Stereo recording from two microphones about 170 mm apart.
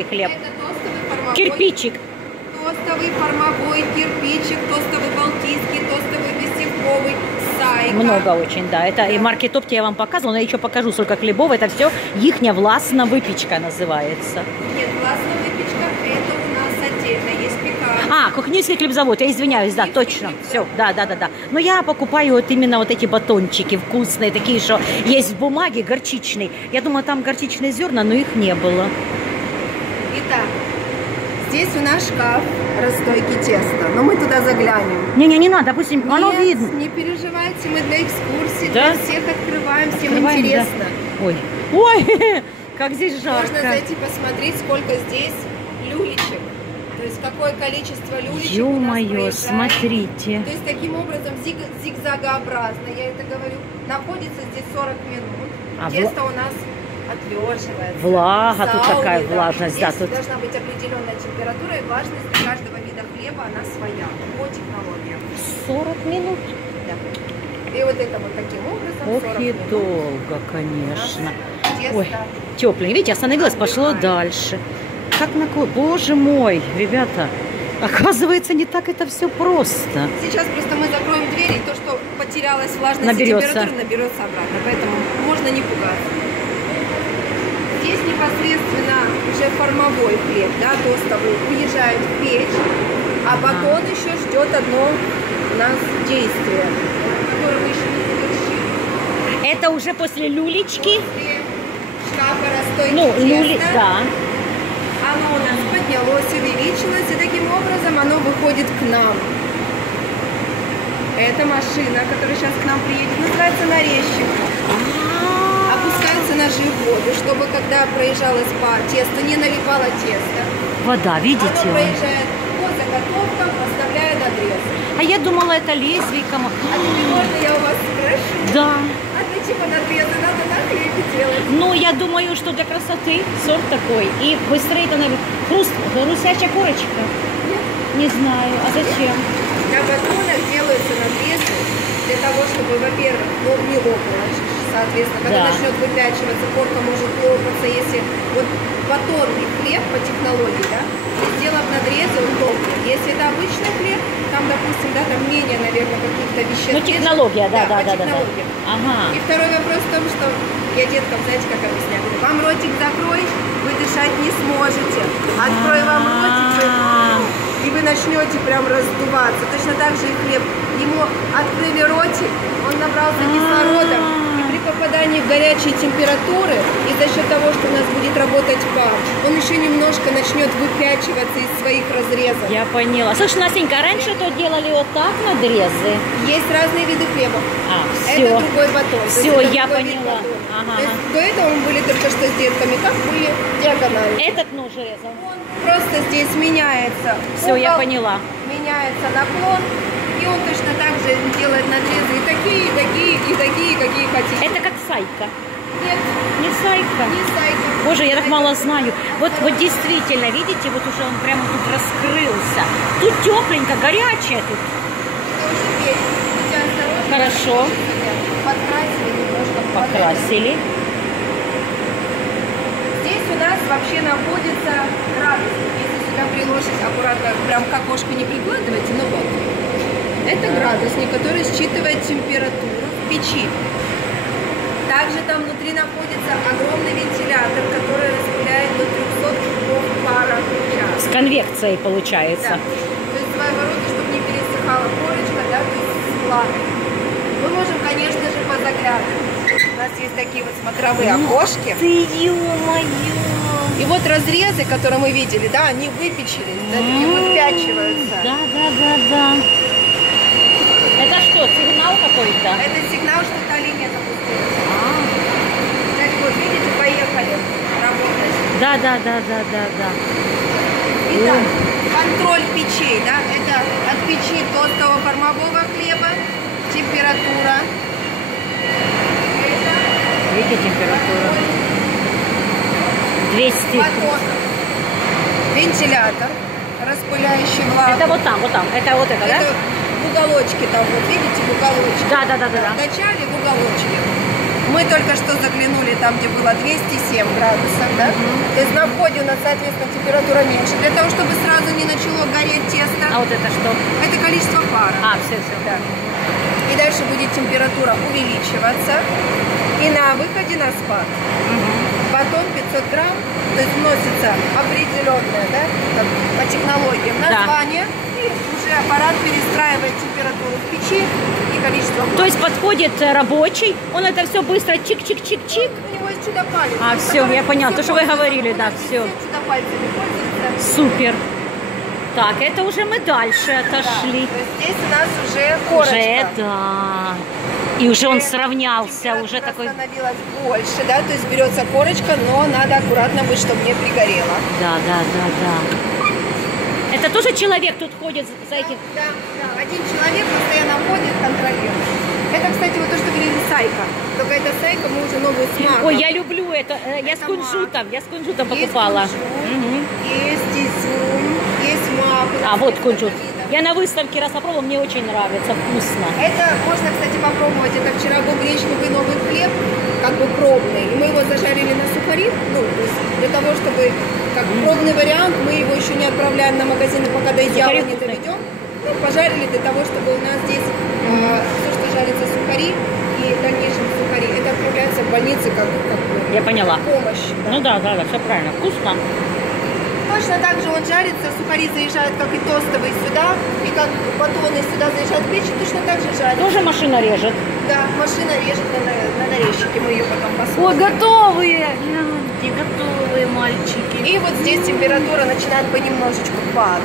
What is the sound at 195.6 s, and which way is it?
Speech, 70° left (ahead or behind).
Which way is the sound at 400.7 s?
25° left (ahead or behind).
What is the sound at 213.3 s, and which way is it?
Speech, 10° left (ahead or behind).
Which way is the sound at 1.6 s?
90° left.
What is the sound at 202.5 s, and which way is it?
Speech, 70° left (ahead or behind).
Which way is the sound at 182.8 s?
30° left (ahead or behind).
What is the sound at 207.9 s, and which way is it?
Speech, 35° left (ahead or behind).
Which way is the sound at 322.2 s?
30° left (ahead or behind).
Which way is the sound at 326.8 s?
20° left (ahead or behind).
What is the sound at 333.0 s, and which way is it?
Speech, 25° left (ahead or behind).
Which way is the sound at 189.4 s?
30° left (ahead or behind).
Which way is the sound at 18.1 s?
25° left (ahead or behind).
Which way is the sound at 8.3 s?
20° left (ahead or behind).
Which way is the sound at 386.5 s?
40° left (ahead or behind).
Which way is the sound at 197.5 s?
25° left (ahead or behind).